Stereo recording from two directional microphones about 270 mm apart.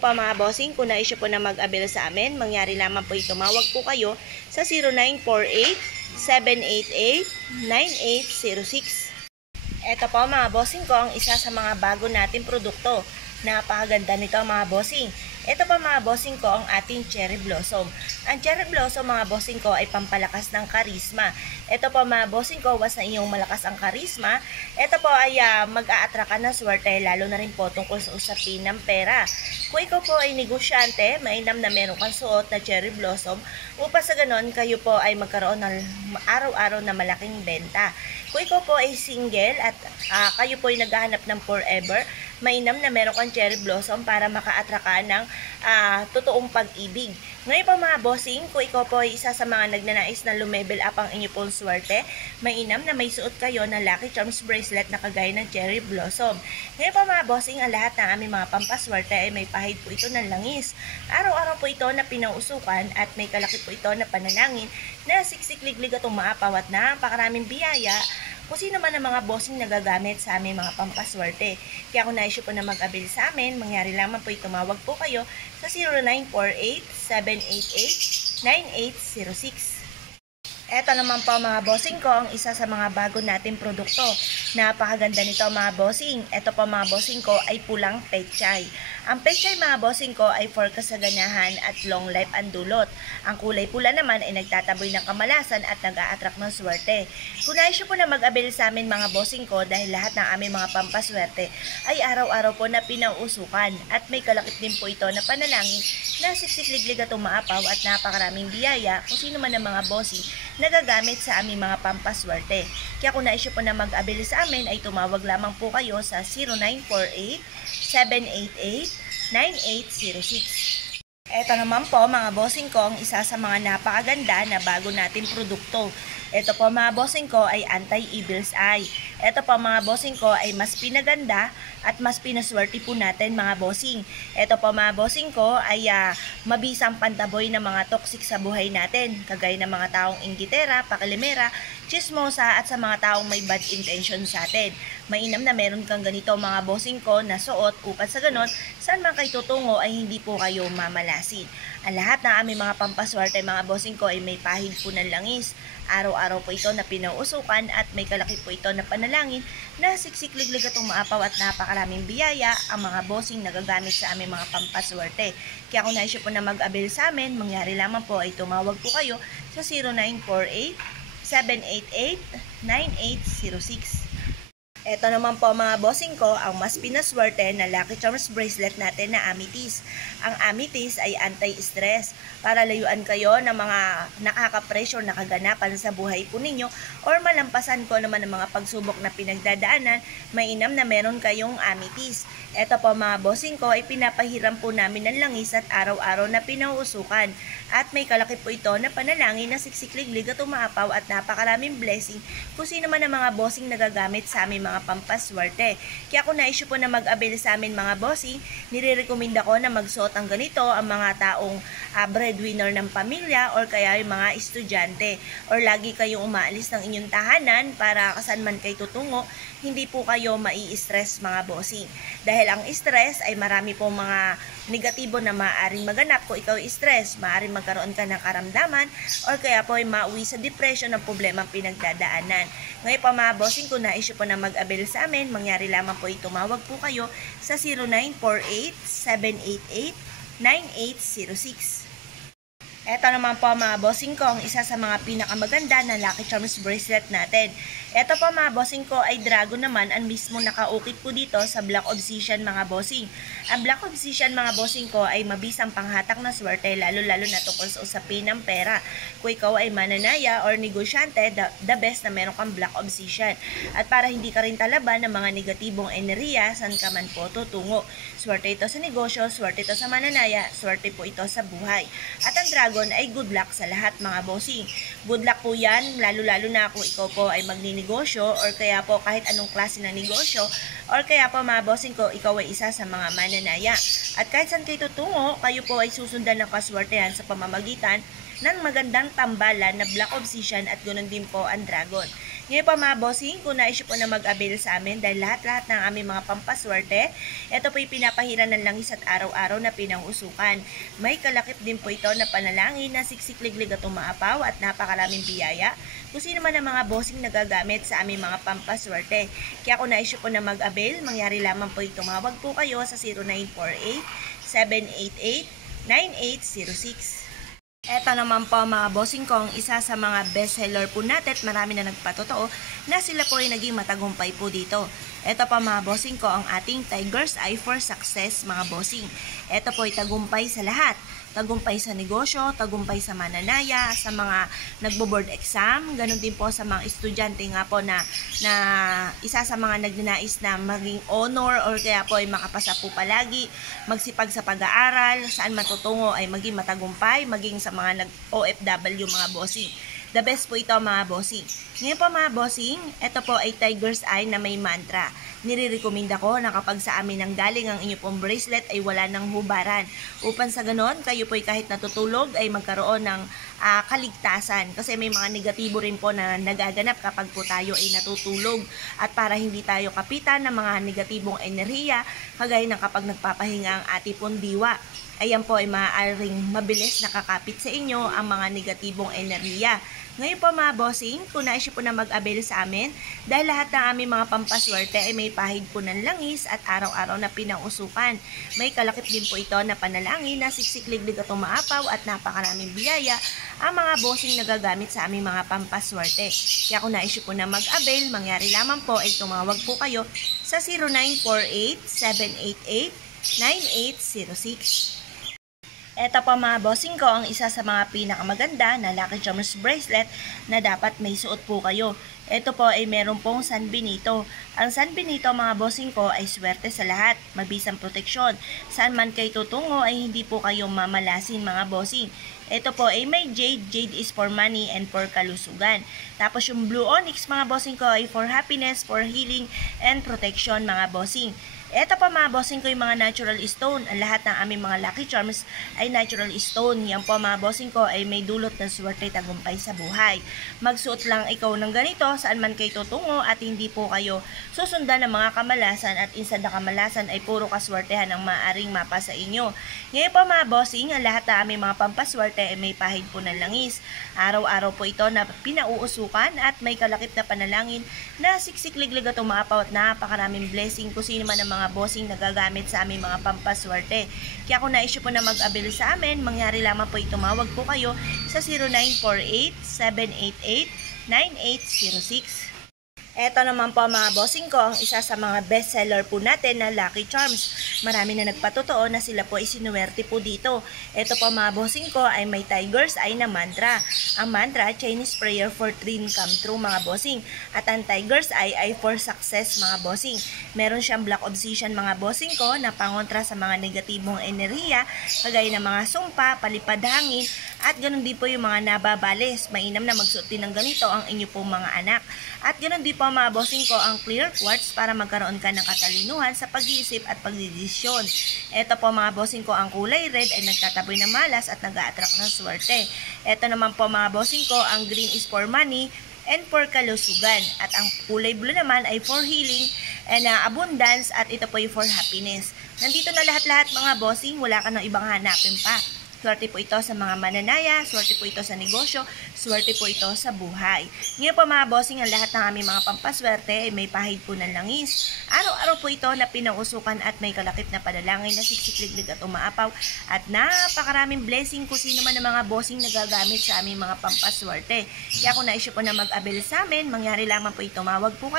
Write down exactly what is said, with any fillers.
pa mga bossing, kung nais po na mag-avail sa amin, mangyari lamang po ito. Tumawag po kayo sa zero nine four eight, seven eight eight, nine eight zero six. Ito po mga bossing ko, ang isa sa mga bago nating produkto. Napakaganda nito mga bossing. Ito po mga bossing ko, ang ating cherry blossom. Ang cherry blossom mga bossing ko ay pampalakas ng karisma. Ito po mga bossing ko, was na inyong malakas ang karisma. Ito po ay uh, mag-a-attract ka ng swerte, lalo na rin po tungkol sa usapin ng pera. Kung ikaw po ay negosyante, mainam na meron kang suot na cherry blossom, upang sa ganon kayo po ay magkaroon ng araw-araw na malaking benta. Kung ikaw po ay single at uh, kayo po ay naghahanap ng forever, mainam na meron kang cherry blossom para maka-attract ka ng uh, totoong pag-ibig. Ngayon po mga bossing, kung ikaw po ay isa sa mga nagnanais na lumebel up ang inyo pong swerte, mainam na may suot kayo ng Lucky Charms bracelet na kagaya ng cherry blossom. Ngayon po mga bossing, ang lahat ng aming mga pampaswerte ay may pahid po ito ng langis. Araw-araw po ito na pinausukan at may kalakip po ito na panalangin na siksik-liglig at umaapaw at napakaraming biyaya kung sino man ang mga bossing nagagamit sa aming mga pampaswerte. Kaya kung nais po na mag-avail sa amin, mangyari lamang po ito, tumawag po kayo sa zero nine four eight, seven eight eight, nine eight zero six. Ito naman po mga bossing ko, ang isa sa mga bago nating produkto. Napakaganda nito mga bossing. Ito po mga bossing ko ay pulang pechay. Ang pechay mga bossing ko ay for kasaganahan at long life ang dulot. Ang kulay pula naman ay nagtataboy ng kamalasan at nag-a-attract ng swerte. Kung nais po na mag-avail sa amin mga bossing ko, dahil lahat ng aming mga pampaswerte ay araw-araw po na pinausukan at may kalakip din po ito na panalangin na siksik-liglig at umaapaw at napakaraming biyaya kung sino man ang mga bossing nagagamit sa aming mga pampaswerte. Kaya kung nais po na mag-avail sa amin ay tumawag lamang po kayo sa zero nine four eight, seven eight eight, nine eight zero six. Ito naman po mga bossing ko, ang isa sa mga napakaganda na bago nating produkto. Ito po mga bossing ko ay anti-evil's eye. Ito po mga bossing ko ay mas pinaganda at mas pinaswerte po natin mga bossing. Ito po mga bossing ko ay uh, mabisang pantaboy ng mga toxic sa buhay natin. Kagaya ng mga taong inggitera, pakilimera, chismosa at sa mga taong may bad intention sa atin. Mainam na meron kang ganito mga bossing ko na suot upang sa ganon, saan man kayo tutungo ay hindi po kayo mamalasin. Ang lahat ng aming mga pampaswerte mga bossing ko ay may pahid po ng langis. Araw-araw po ito na pinausukan at may kalakip po ito na panalangin na siksik-liglig at umaapaw at napakaraming biyaya ang mga bossing nagagamit sa aming mga pampaswerte. Kaya kung nais po na mag-avail sa amin, mangyari lamang po ay tumawag po kayo sa zero nine four eight, seven eight eight, nine eight zero six. Ito naman po mga bossing ko, ang mas pinaswerte na Lucky Charms bracelet natin na amethyst. Ang amethyst ay anti-stress para layuan kayo ng mga nakaka-pressure na kaganapan sa buhay po ninyo or malampasan ko naman ng mga pagsubok na pinagdadaanan, mainam na meron kayong amethyst. Ito po mga bossing ko ay pinapahiram po namin ng langis at araw-araw na pinauusukan at may kalakip po ito na panalangin na siksik-liglig at umaapaw at napakaraming blessing kung sino man ang mga bossing nagagamit sa aming mga pampaswerte. Kaya kung nais po na mag-avail sa amin mga bossing, nire-recommenda ko na magsuot ang ganito ang mga taong uh, breadwinner ng pamilya or kaya yung mga estudyante or lagi kayong umaalis ng inyong tahanan para kasan man kayo tutungo, hindi po kayo mai-stress mga bossing. Dahil ang stress ay marami pong mga negatibo na maaaring maganap kung ikaw stress. Maaaring magkaroon ka ng karamdaman or kaya po ay mauwi sa depression ng problema pinagdadaanan. Ngayon pa mga bossing, kung nais po na mag-avail sa amin, mangyari lamang po ito, tumawag po kayo sa zero nine four eight, seven eight eight, nine eight zero six. Ito naman po mga bossing ko, ang isa sa mga pinakamaganda na Lucky Charms bracelet natin. Ito po mga bossing ko ay dragon naman ang mismo nakaukit po dito sa Black Obsidian mga bossing. Ang Black Obsidian mga bossing ko ay mabisang panghatak na swerte lalo-lalo na tungkol sa usapin ng pera. Kung ikaw ay mananaya or negosyante, the, the best na meron kang Black Obsidian. At para hindi ka rin talaban ng mga negatibong enerhiya, saan ka man po tutungo. Swerte ito sa negosyo, swerte ito sa mananaya, swerte po ito sa buhay. At ang dragon ay good luck sa lahat mga bossing. Good luck po yan, lalo-lalo na kung ikaw po ay magninegosyo or kaya po kahit anong klase ng negosyo or kaya po mga bossing ko, ikaw ay isa sa mga mananaya. At kahit saan kayo tutungo, kayo po ay susundan ng kaswertehan sa pamamagitan ng magandang tambalan na Black Obsidian at Nun din po ang dragon. Ngayon po mga bossing, kung nais po na mag-avail sa amin dahil lahat-lahat ng aming mga pampaswerte, ito po yung pinapahiran ng langis at araw-araw na pinangusukan. May kalakip din po ito na panalangin na siksikliglig at umaapaw at napakaraming biyaya. Kung sino man ang mga bossing nagagamit sa aming mga pampaswerte. Kaya kung nais po na mag-avail, mangyari lamang po ito. Mawag po kayo sa zero nine four eight, seven eight eight, nine eight zero six. Ito naman po mga bossing ko, isa sa mga bestseller po natin, marami na nagpatotoo na sila po ay naging matagumpay po dito. Ito pa mga bossing ko, ang ating Tiger's Eye for Success mga bossing. Ito po ay tagumpay sa lahat. Tagumpay sa negosyo, tagumpay sa mananaya, sa mga nagbo-board exam, ganun din po sa mga estudyante nga po na, na isa sa mga nagnanais na maging honor or kaya po ay makapasa po palagi, magsipag sa pag-aaral, saan matutungo ay maging matagumpay, maging sa mga nag-O F W mga bossing. The best po ito mga bossing. Ngayon po mga bossing, ito po ay Tiger's Eye na may mantra. Nire-recommenda ko na kapag sa amin ang galing ang inyo pong bracelet ay wala nang hubaran. Upang sa ganon, kayo po ay kahit natutulog ay magkaroon ng uh, kaligtasan. Kasi may mga negatibo rin po na nagaganap kapag po tayo ay natutulog. At para hindi tayo kapitan ng mga negatibong enerhiya, kagaya ng kapag nagpapahinga ang ating pong diwa. Ayan po ay maaaring mabilis nakakapit sa inyo ang mga negatibong enerhiya. Ngayon po mga bossing, kung nais po na mag-avail sa amin, dahil lahat ng aming mga pampaswerte ay may pahid po ng langis at araw-araw na pinangusukan. May kalakip din po ito na panalangin na siksikliglig at umaapaw at napakaraming biyaya ang mga bossing na gagamit sa aming mga pampaswerte. Kaya kung nais po na mag-avail, mangyari lamang po ay tumawag po kayo sa zero nine four eight, seven eight eight, nine eight zero six. Ito po mga bossing ko, ang isa sa mga pinakamaganda na Lucky Charms bracelet na dapat may suot po kayo. Ito po ay meron pong San Benito. Ang San Benito mga bossing ko ay swerte sa lahat, mabisang proteksyon. Saan man kayo tutungo ay hindi po kayong mamalasin mga bossing. Ito po ay may jade. Jade is for money and for kalusugan. Tapos yung blue onyx mga bossing ko ay for happiness, for healing and protection mga bossing. Ito pa mga bossing ko yung mga natural stone. Ang lahat ng aming mga Lucky Charms ay natural stone. Yan po mga bossing ko ay may dulot ng swerte tagumpay sa buhay. Magsuot lang ikaw ng ganito saan man kayo tutungo at hindi po kayo susundan ng mga kamalasan at instead na kamalasan ay puro kaswertehan ang maaaring mapa sa inyo. Ngayon po mga bossing, ang lahat ng aming mga pampaswerte ay may pahid po ng langis. Araw-araw po ito na pinauusukan at may kalakip na panalangin na siksikliglig at umaapaw at napakaraming blessing kung sino man ang mga bossing nagagamit sa aming mga pampaswerte. Kaya kung na-issue po na mag-avail sa amin, mangyari lamang po tumawag po kayo sa zero nine four eight, seven eight eight, nine eight zero six. Ito naman po mga bossing ko, ang isa sa mga bestseller po natin na Lucky Charms. Marami na nagpatotoo na sila po isinuwerte po dito. Ito po mga bossing ko ay may Tiger's Eye na mantra. Ang mantra, Chinese prayer for dream come true mga bossing. At ang Tiger's Eye ay for success mga bossing. Meron siyang black obsidian mga bossing ko na pangontra sa mga negatibong enerhiya, kagaya ng mga sumpa, palipad hangin, at ganun din po yung mga nababalis. Mainam na magsuot din ng ganito ang inyo pong mga anak. At ganun din po mga bossing ko ang clear quartz para magkaroon ka ng katalinuhan sa pag-iisip at pagdidesisyon. Ito po mga bossing ko, ang kulay red ay nagtataboy ng malas at nag-a-attract ng swerte. Ito naman po mga bossing ko, ang green is for money and for kalusugan. At ang kulay blue naman ay for healing and uh, abundance, at ito po yung for happiness. Nandito na lahat-lahat mga bossing, wala ka ng ibang hanapin pa. Swerte po ito sa mga mananaya, swerte po ito sa negosyo, swerte po ito sa buhay. Ngayon po mga bossing, ang lahat ng aming mga pampaswerte ay may pahid po ng langis. Araw-araw po ito na pinausukan at may kalakip na panalangin na siksikliglig at umaapaw. At napakaraming blessing kung sino man ang mga bossing na gagamit sa aming mga pampaswerte. Kaya kung na-issue po na mag-avail sa amin, mangyari lamang po ito, mawag po kayo.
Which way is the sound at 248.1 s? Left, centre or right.
Right.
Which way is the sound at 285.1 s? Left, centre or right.
Right.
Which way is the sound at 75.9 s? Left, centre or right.
Centre.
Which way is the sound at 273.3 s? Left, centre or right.
Centre.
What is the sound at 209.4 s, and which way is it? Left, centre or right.
Speech, centre.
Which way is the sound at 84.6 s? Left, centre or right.
Right.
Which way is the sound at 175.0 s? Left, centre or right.
Right.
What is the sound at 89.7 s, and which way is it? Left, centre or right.
Speech, right.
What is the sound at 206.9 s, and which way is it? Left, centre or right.
Speech, centre.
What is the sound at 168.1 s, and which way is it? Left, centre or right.
Speech, right.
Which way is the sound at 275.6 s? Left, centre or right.
Centre.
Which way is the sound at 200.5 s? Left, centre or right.
Centre.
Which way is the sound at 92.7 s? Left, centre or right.
Right.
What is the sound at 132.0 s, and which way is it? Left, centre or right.
A woman's voice, centre.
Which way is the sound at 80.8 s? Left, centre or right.
Right.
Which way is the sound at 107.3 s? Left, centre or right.
Centre.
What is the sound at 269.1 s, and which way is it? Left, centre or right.
Speech, centre.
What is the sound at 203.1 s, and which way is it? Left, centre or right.
Speech, centre.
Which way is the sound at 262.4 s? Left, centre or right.
Right.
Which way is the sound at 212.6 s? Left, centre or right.
Centre.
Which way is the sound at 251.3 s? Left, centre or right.
Right.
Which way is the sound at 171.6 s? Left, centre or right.
Right.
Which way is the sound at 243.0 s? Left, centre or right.
Right.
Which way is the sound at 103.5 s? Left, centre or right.
Right.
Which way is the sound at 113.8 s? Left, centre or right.
Right.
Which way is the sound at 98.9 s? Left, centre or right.
Right.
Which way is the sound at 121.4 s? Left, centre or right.
Right.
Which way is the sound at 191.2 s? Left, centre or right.
Centre.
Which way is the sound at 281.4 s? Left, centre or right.
Right.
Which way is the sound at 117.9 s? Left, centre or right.
Right.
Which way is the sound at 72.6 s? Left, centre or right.
Centre.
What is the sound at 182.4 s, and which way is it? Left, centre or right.
Speech, centre.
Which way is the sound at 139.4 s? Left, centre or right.
Right.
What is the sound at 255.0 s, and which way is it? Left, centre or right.
A woman's voice, right.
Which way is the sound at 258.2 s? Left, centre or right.
Right.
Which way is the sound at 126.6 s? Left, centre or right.
Right.